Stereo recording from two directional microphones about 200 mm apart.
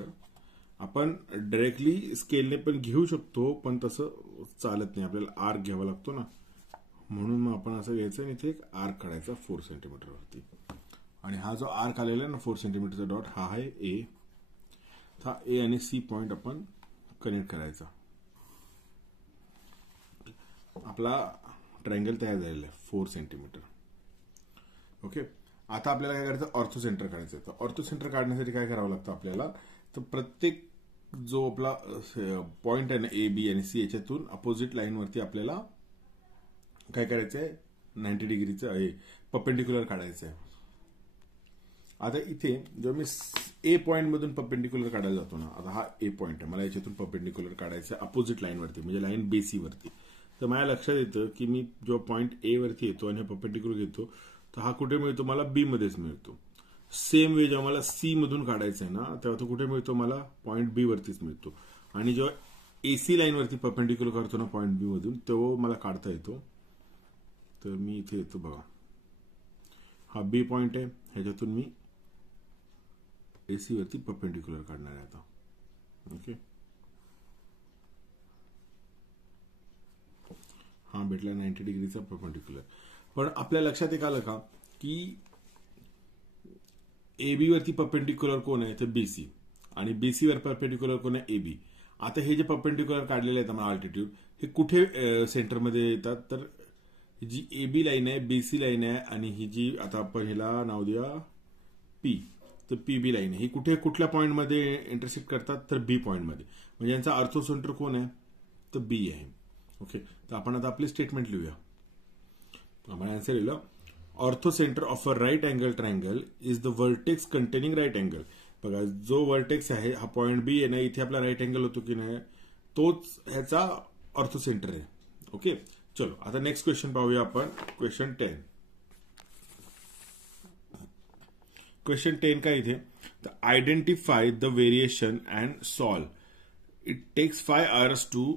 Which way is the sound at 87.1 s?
30° right (ahead or behind).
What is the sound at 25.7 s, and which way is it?
Speech, 20° right (ahead or behind).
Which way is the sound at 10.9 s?
20° right (ahead or behind).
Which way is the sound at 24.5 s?
20° right (ahead or behind).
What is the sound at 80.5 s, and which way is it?
Speech, 35° right (ahead or behind).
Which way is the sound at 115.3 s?
30° right (ahead or behind).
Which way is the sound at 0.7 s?
30° right (ahead or behind).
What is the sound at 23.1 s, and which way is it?
Speech, 30° right (ahead or behind).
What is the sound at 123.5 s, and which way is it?
Speech, 35° right (ahead or behind).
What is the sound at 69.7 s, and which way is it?
Speech, 30° right (ahead or behind).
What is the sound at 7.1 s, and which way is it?
Speech, 35° right (ahead or behind).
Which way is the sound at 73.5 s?
30° right (ahead or behind).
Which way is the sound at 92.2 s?
30° right (ahead or behind).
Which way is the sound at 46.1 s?
20° right (ahead or behind).